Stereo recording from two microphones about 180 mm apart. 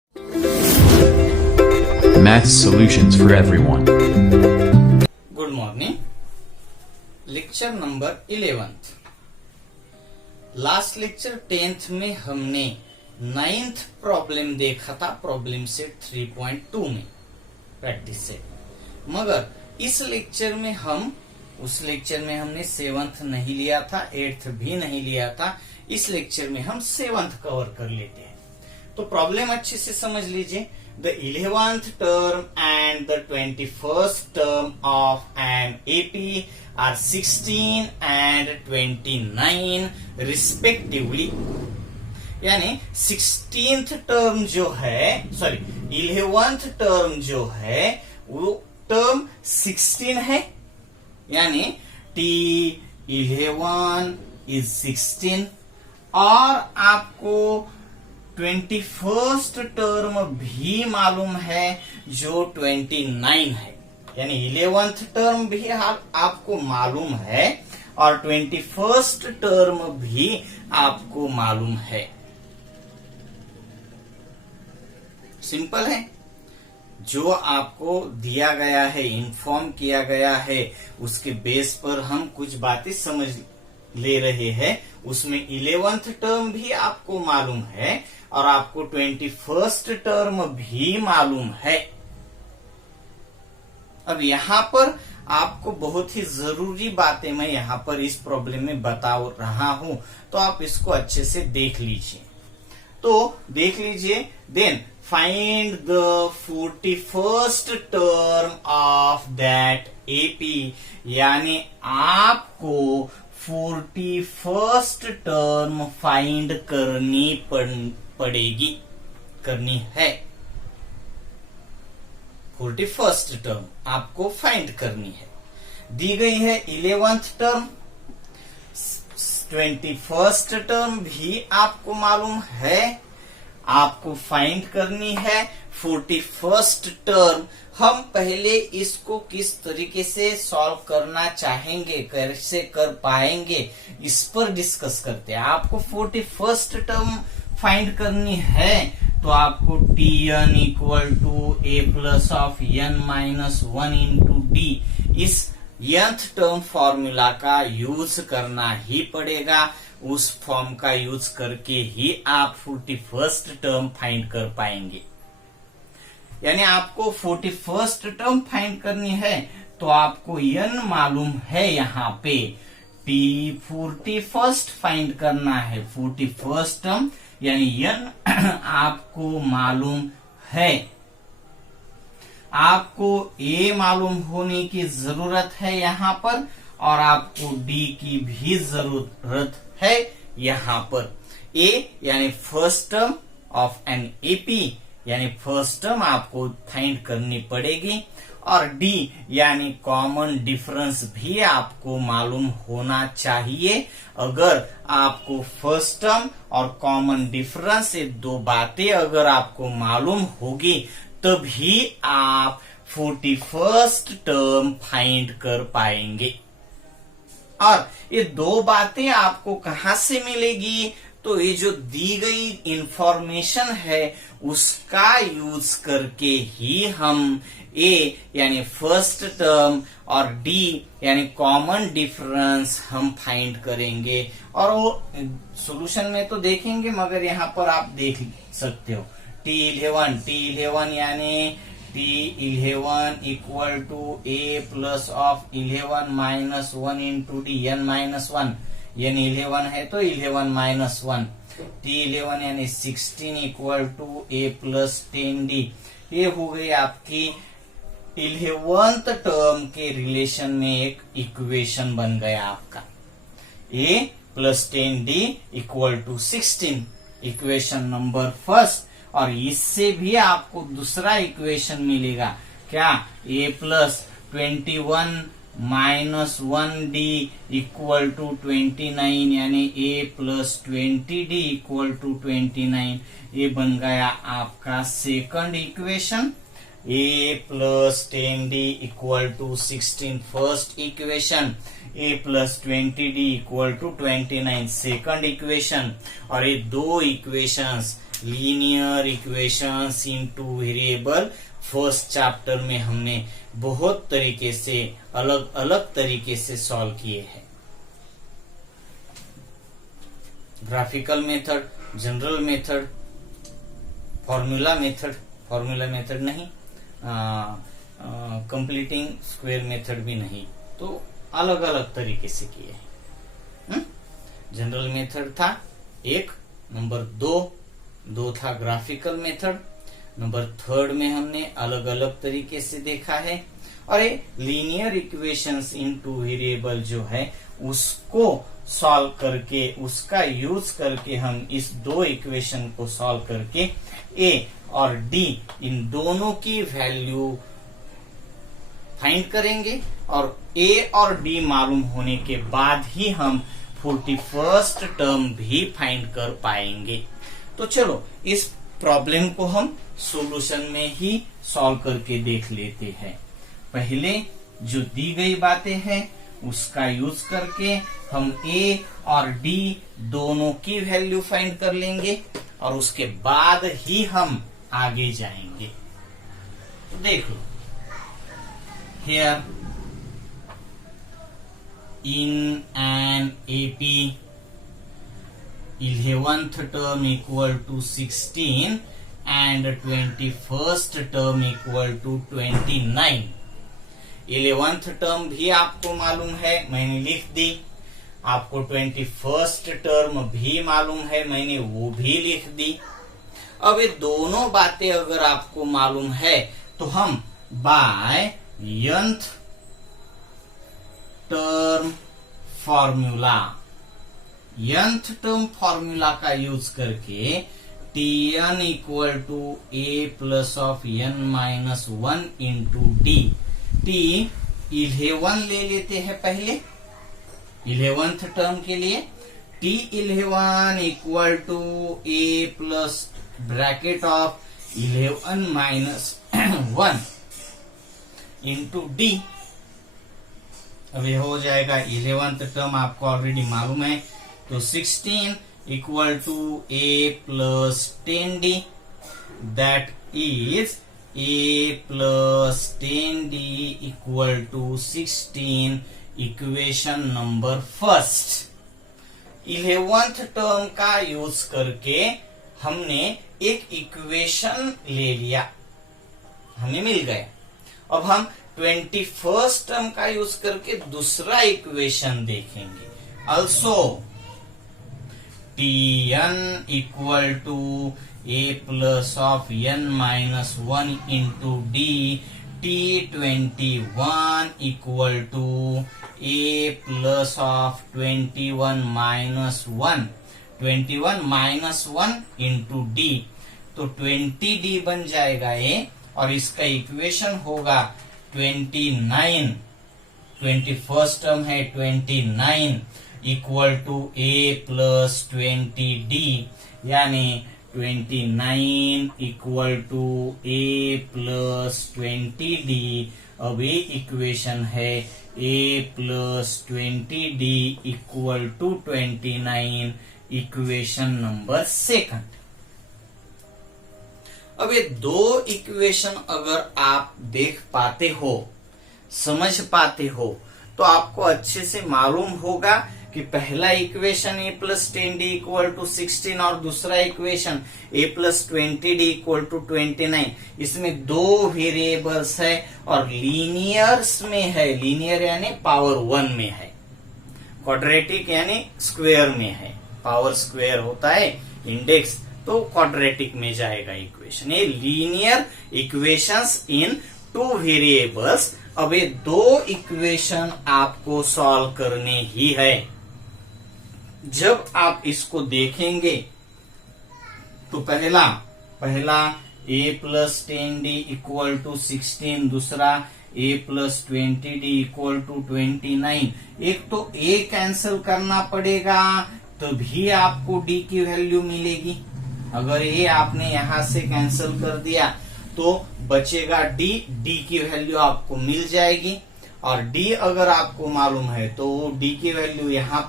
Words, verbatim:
Maths solutions for everyone. Good morning. Lecture number eleventh. Last lecture tenth में हमने ninth problem देखा था, problem set three point two में practice से। मगर इस लेक्चर में हम उस लेक्चर में हमने सेवंथ नहीं लिया था, एट्थ भी नहीं लिया था। इस लेक्चर में हम सेवंथ कवर कर लेते हैं। तो प्रॉब्लम अच्छे से समझ लीजिए। The eleventh term and the twenty first term of an AP are sixteen and twenty nine respectively. यानी सिक्सटीन्थ टर्म जो है, सॉरी इलेवेंथ टर्म जो है वो टर्म सिक्सटीन है, यानी टी इलेवन इज सिक्सटीन। और आपको ट्वेंटी फर्स्ट टर्म भी मालूम है जो ट्वेंटी नाइन है, यानी इलेवेंथ टर्म भी आपको मालूम है और ट्वेंटी फर्स्ट टर्म भी आपको मालूम है। सिंपल है। जो आपको दिया गया है, इन्फॉर्म किया गया है, उसके बेस पर हम कुछ बातें समझ ले रहे हैं। उसमें इलेवेंथ टर्म भी आपको मालूम है और आपको ट्वेंटी फर्स्ट टर्म भी मालूम है। अब यहां पर आपको बहुत ही जरूरी बातें मैं यहां पर इस प्रॉब्लम में बता रहा हूं, तो आप इसको अच्छे से देख लीजिए। तो देख लीजिए। Then find the forty first term of that AP, यानी आपको फोर्टी फर्स्ट टर्म फाइंड करनी पड़ेगी, करनी है। फोर्टी फर्स्ट टर्म आपको फाइंड करनी है। दी गई है eleventh term, twenty first term भी आपको मालूम है, आपको फाइंड करनी है फोर्टी फर्स्ट टर्म। हम पहले इसको किस तरीके से सॉल्व करना चाहेंगे, कैसे कर पाएंगे, इस पर डिस्कस करते हैं। आपको फोर्टी फर्स्ट टर्म फाइंड करनी है तो आपको T N equal to A plus of N minus one into D, इस nth टर्म फॉर्मूला का यूज करना ही पड़ेगा। उस फॉर्म का यूज करके ही आप फोर्टी फर्स्ट टर्म फाइंड कर पाएंगे। यानी आपको फोर्टी फर्स्ट टर्म फाइंड करनी है तो आपको n मालूम है, यहाँ पे टी फोर्टी फर्स्ट फाइंड करना है, फोर्टी फर्स्ट टर्म यानी n आपको मालूम है। आपको a मालूम होने की जरूरत है यहाँ पर, और आपको d की भी जरूरत है यहाँ पर। a यानी first term of an AP यानी फर्स्ट टर्म आपको फाइंड करनी पड़ेगी, और d यानी कॉमन डिफरेंस भी आपको मालूम होना चाहिए। अगर आपको फर्स्ट टर्म और कॉमन डिफरेंस ये दो बातें अगर आपको मालूम होगी तभी आप फोर्टी फर्स्ट टर्म फाइंड कर पाएंगे। और ये दो बातें आपको कहां से मिलेगी, तो ये जो दी गई इंफॉर्मेशन है उसका यूज करके ही हम ए यानी फर्स्ट टर्म और डी यानी कॉमन डिफरेंस हम फाइंड करेंगे। और वो सॉल्यूशन में तो देखेंगे, मगर यहाँ पर आप देख सकते हो टी इलेवन टी इलेवन यानी T eleven equal to A plus of eleven minus one into D N minus one, यानी इलेवन है तो eleven minus one. T eleven यानी sixteen equal to A plus ten D. ये हो गई आपकी eleventh term के रिलेशन में एक इक्वेशन बन गया आपका, ए plus ten D equal to sixteen, equation number first. और इससे भी आपको दूसरा इक्वेशन मिलेगा, क्या, ए plus twenty one minus one D equal to twenty nine, यानी ए plus twenty D equal to twenty nine. ये बन गया आपका second equation. A plus ten D equal to sixteen first equation, A plus twenty D equal to twenty nine second equation. और ये दो equations linear equations into variable first chapter में हमने बहुत तरीके से अलग अलग तरीके से सॉल्व किए हैं। Graphical method, general method, formula method, formula method नहीं, कंप्लीटिंग स्क्वायर मेथड भी नहीं, तो अलग अलग तरीके से किए हैं। जनरल मेथड था एक, नंबर दो दो था ग्राफिकल मेथड, नंबर थर्ड में हमने अलग अलग तरीके से देखा है, और ये लीनियर इक्वेशंस इन टू वेरिएबल जो है उसको सॉल्व करके, उसका यूज करके हम इस दो इक्वेशन को सॉल्व करके ए और डी इन दोनों की वैल्यू फाइंड करेंगे, और ए और डी मालूम होने के बाद ही हम फोर्टी फर्स्ट टर्म भी फाइंड कर पाएंगे। तो चलो इस प्रॉब्लम को हम सॉल्यूशन में ही सॉल्व करके देख लेते हैं। पहले जो दी गई बातें हैं उसका यूज करके हम ए और डी दोनों की वैल्यू फाइंड कर लेंगे, और उसके बाद ही हम आगे जाएंगे। तो देख लो, here in an AP eleventh term equal to sixteen and twenty-first term equal to twenty-nine. eleventh term भी आपको मालूम है, मैंने लिख दी। आपको twenty-first term भी मालूम है, मैंने वो भी लिख दी। अब ये दोनों बातें अगर आपको मालूम है तो हम bye nth term formula, nth term formula का यूज करके T N equal to A plus of N minus one into D, T eleven ले लेते हैं पहले इलेवेंथ टर्म के लिए। T eleven equal to A plus bracket of eleven minus one into D. अब ये हो जाएगा इलेवेंथ टर्म, आपको ऑलरेडी मालूम है, तो sixteen equal to A plus ten D, that is a plus ten D equal to sixteen, equation number first. Eleventh term का use करके हमने एक इक्वेशन ले लिया, हमें मिल गया। अब हम ट्वेंटी फर्स्ट टर्म का यूज करके दूसरा इक्वेशन देखेंगे। Also T N equal to A plus of N minus one into D, T twenty one equal to A plus of twenty one minus one, twenty one minus one into D, तो twenty D बन जाएगा ये, और इसका equation होगा twenty nine, twenty first term है twenty nine equal to A plus twenty D, यानी twenty nine equal to A plus twenty D. अब ये इक्वेशन है ए plus twenty D equal to twenty nine, equation number second. अब ये दो equation अगर आप देख पाते हो, समझ पाते हो, तो आपको अच्छे से मालूम होगा कि पहला equation A plus ten D equal to sixteen और दूसरा equation A plus twenty D equal to twenty nine, इसमें दो वेरिएबल्स है और लीनियर्स में है, लीनियर यानी पावर वन में है, क्वाड्रेटिक यानी स्क्वायर में है, पावर स्क्वायर होता है इंडेक्स, तो क्वाड्रेटिक में जाएगा इक्वेशन। ये लीनियर इक्वेशंस इन टू वेरिएबल्स। अब ये दो इक्वेशन आपको सॉल्व करने ही है। जब आप इसको देखेंगे तो पहला पहला ए plus ten D equal to sixteen, दूसरा ए plus twenty D equal to twenty nine. एक तो ए कैंसिल करना पड़ेगा तभी तो आपको डी की वैल्यू मिलेगी। अगर ए आपने यहां से कैंसिल कर दिया तो बचेगा डी, डी की वैल्यू आपको मिल जाएगी, और डी अगर आपको मालूम है तो डी की वैल्यू यहाँ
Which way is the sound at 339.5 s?
15° right (ahead or behind).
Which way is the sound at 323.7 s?
25° right (ahead or behind).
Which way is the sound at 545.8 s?
10° left (ahead or behind).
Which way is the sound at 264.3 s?
20° right (ahead or behind).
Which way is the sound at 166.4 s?
15° right (ahead or behind).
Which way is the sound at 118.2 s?
25° right (ahead or behind).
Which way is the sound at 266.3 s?
20° right (ahead or behind).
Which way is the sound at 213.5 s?
5° right (ahead or behind).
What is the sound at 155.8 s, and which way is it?
Speech, 20° right (ahead or behind).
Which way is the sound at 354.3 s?
Centre (ahead or behind).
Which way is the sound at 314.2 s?
20° right (ahead or behind).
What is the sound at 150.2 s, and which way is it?
Speech, 5° left (ahead or behind).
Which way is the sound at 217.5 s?
10° right (ahead or behind).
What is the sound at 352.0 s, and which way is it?
Speech, centre (ahead or behind).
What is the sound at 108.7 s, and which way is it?
Mantra, 30° right (ahead or behind).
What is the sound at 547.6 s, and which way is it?
Speech, 15° left (ahead or behind).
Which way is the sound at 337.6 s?
15° right (ahead or behind).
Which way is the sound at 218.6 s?
Centre (ahead or behind).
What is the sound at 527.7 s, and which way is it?
Speech, 15° right (ahead or behind).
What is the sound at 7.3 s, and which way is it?
Speech, 25° right (ahead or behind).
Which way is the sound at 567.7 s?
20° right (ahead or behind).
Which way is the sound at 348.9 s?
20° right (ahead or behind).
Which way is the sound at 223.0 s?
10° right (ahead or behind).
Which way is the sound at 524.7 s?
30° right (ahead or behind).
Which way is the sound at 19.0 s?
25° right (ahead or behind).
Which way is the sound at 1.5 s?
Centre (ahead or behind).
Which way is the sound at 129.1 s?
15° right (ahead or behind).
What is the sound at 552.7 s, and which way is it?
Speech, 10° left (ahead or behind).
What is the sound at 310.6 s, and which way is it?
Speech, 20° right (ahead or behind).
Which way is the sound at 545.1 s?
5° left (ahead or behind).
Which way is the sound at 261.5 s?
15° right (ahead or behind).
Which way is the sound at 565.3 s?
Centre (ahead or behind).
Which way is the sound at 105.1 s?
15° right (ahead or behind).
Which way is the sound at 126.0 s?
20° right (ahead or behind).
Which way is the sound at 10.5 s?
25° right (ahead or behind).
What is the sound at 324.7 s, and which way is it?
Speech, 25° right (ahead or behind).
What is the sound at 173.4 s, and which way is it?
Speech, 5° left (ahead or behind).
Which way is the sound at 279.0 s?
5° right (ahead or behind).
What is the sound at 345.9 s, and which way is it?
Speech, 20° right (ahead or behind).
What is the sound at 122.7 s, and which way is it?
Speech, 20° right (ahead or behind).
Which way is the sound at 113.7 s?
Centre (ahead or behind).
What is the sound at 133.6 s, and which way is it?
Speech, 5° right (ahead or behind).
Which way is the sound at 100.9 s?
20° right (ahead or behind).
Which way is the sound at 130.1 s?
15° right (ahead or behind).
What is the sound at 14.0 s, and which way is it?
Speech, 25° right (ahead or behind).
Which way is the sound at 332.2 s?
25° right (ahead or behind).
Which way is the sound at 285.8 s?
Centre (ahead or behind).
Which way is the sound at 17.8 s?
25° right (ahead or behind).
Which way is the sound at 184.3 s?
5° left (ahead or behind).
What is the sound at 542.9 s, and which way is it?
Speech, 5° left (ahead or behind).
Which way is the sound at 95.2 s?
15° right (ahead or behind).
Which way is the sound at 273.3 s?
10° right (ahead or behind).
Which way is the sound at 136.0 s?
20° right (ahead or behind).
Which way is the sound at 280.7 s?
Centre (ahead or behind).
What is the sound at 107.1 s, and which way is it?
Mantra, 30° right (ahead or behind).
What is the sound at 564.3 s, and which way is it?
Speech, 15° left (ahead or behind).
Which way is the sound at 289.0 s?
20° right (ahead or behind).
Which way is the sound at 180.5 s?
Centre (ahead or behind).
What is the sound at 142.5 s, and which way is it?
Speech, 20° right (ahead or behind).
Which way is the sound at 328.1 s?
25° right (ahead or behind).